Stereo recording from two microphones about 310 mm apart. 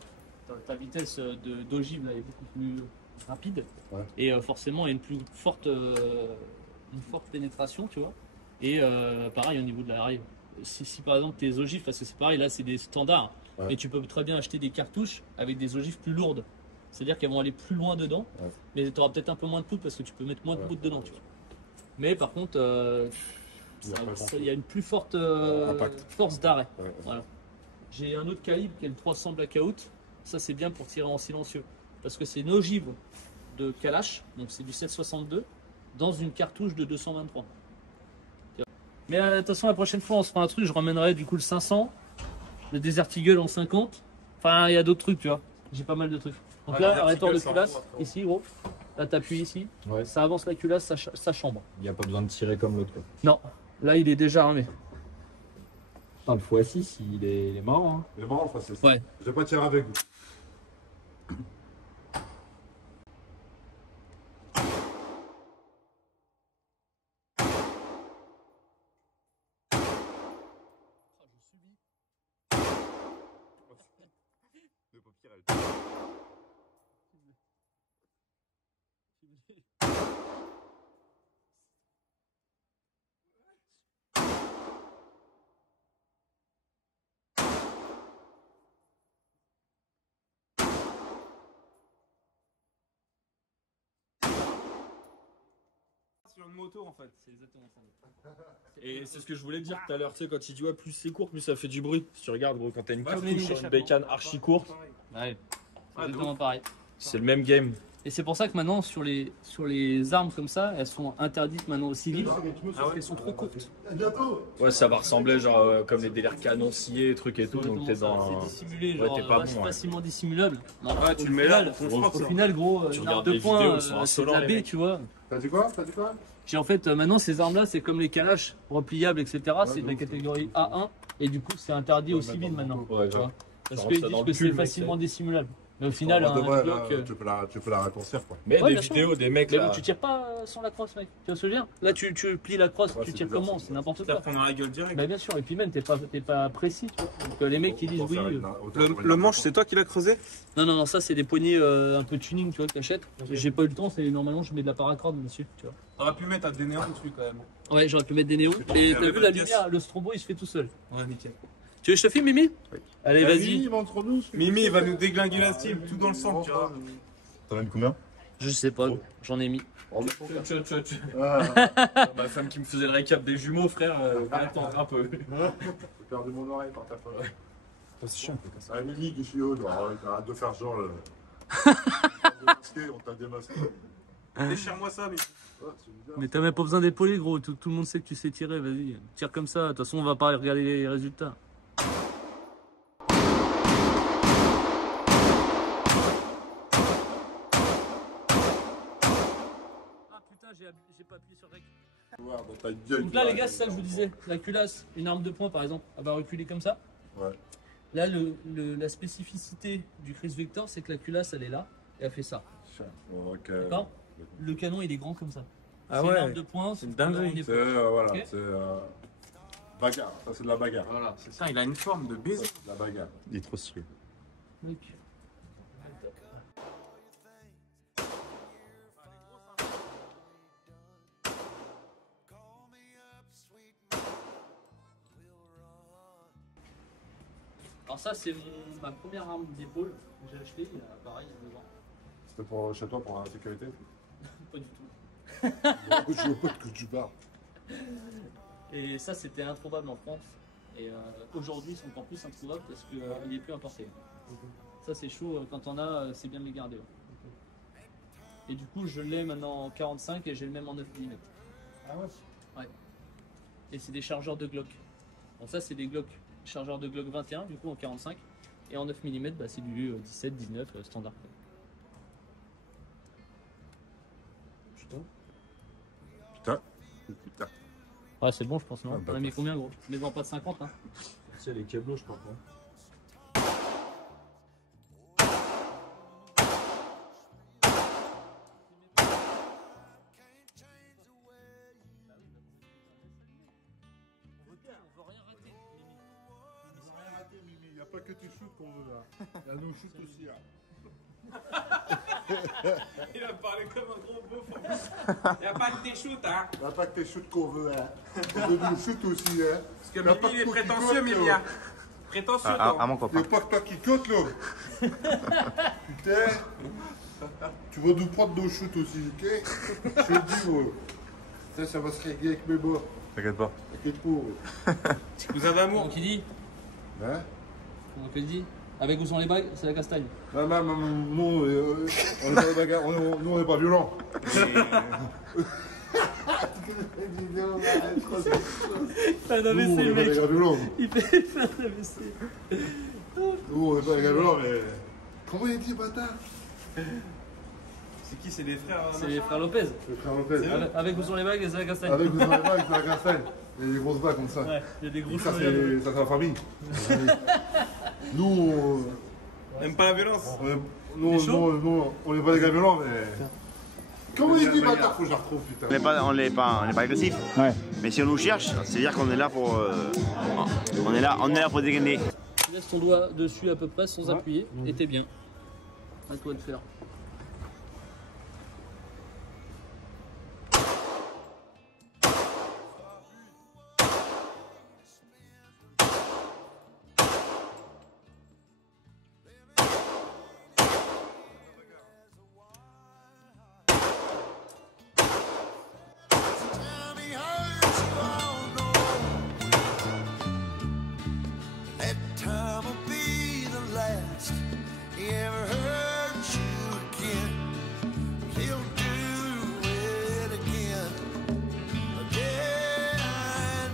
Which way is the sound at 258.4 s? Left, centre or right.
Centre.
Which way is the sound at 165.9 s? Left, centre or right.
Left.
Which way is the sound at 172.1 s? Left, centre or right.
Left.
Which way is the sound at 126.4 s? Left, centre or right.
Centre.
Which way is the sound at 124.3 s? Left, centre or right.
Centre.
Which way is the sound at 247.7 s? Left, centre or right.
Centre.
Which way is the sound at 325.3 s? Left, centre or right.
Left.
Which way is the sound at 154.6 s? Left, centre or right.
Centre.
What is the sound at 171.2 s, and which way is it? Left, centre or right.
Speech, centre.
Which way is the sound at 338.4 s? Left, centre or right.
Centre.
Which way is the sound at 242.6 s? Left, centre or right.
Centre.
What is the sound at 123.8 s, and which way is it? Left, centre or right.
A man's voice, left.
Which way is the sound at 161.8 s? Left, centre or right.
Left.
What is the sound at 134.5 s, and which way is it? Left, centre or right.
A man's voice, centre.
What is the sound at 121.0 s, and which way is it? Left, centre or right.
Speech, left.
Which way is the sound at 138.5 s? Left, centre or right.
Right.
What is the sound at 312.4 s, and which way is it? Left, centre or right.
A man's voice, centre.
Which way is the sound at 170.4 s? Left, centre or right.
Left.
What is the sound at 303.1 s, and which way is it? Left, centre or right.
Speech, right.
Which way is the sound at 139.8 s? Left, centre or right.
Centre.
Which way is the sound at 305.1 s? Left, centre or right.
Centre.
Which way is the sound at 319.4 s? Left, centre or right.
Centre.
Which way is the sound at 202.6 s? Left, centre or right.
Centre.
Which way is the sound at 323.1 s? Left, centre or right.
Centre.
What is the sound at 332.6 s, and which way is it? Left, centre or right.
Speech, centre.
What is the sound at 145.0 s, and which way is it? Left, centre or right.
Speech, centre.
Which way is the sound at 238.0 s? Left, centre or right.
Centre.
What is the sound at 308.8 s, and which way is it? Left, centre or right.
Speech, left.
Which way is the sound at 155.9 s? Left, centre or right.
Centre.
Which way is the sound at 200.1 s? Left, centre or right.
Centre.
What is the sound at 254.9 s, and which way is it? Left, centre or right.
Speech, centre.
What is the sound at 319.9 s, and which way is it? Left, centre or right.
Speech, left.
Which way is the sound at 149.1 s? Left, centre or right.
Centre.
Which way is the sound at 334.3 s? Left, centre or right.
Left.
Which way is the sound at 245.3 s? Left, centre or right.
Centre.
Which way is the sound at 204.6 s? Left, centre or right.
Left.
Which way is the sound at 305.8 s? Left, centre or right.
Right.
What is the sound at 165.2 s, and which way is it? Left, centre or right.
A man's voice, centre.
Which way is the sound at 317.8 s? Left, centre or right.
Left.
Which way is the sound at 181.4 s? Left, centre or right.
Centre.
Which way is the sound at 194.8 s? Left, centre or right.
Centre.